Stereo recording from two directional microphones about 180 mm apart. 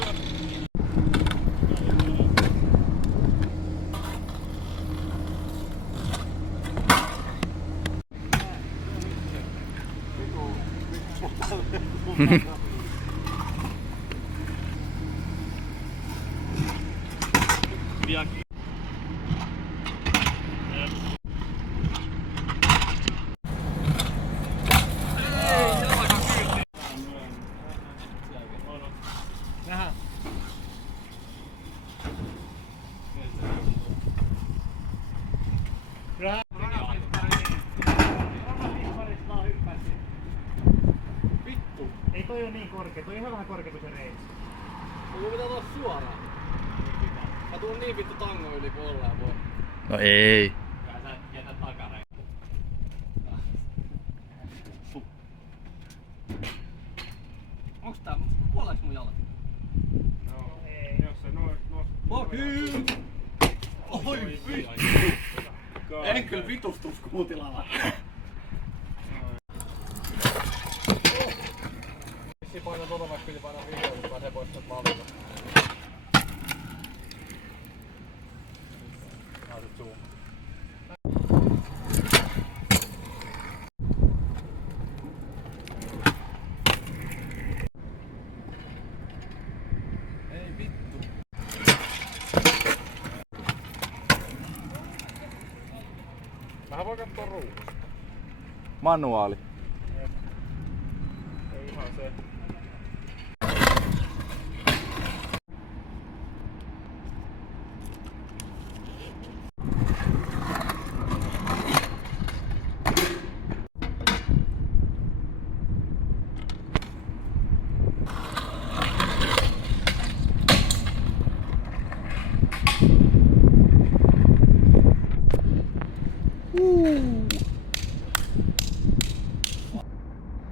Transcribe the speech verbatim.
Ei toi oo niin korkea, toi on ihan vähän korkea kuin se reissu. Onko pitää tulla suoraan? Mä tuun niin vittu tango yli kuin ollaan voi. No ei. Kyllä sä jätät takarein. Onks tää? Kuoleeks mun jalat? No ei. Jos se noin nostaa. Fuck you! Oi vittu! En kyllä vitustus kuutilalla. Vissi painaa tuota vaikka piti painaa videoon, mutta pääsee pois tästä maalilta. Nää sit zoom. Ei vittu. Mähän voi kattoo ruudusta. Manuaali. Ei ihan se.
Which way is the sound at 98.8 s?
10° right (ahead or behind).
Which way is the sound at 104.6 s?
10° left (ahead or behind).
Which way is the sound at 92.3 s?
55° left (ahead or behind).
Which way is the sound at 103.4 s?
5° right (ahead or behind).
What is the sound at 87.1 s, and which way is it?
Crushing, 65° left (ahead or behind).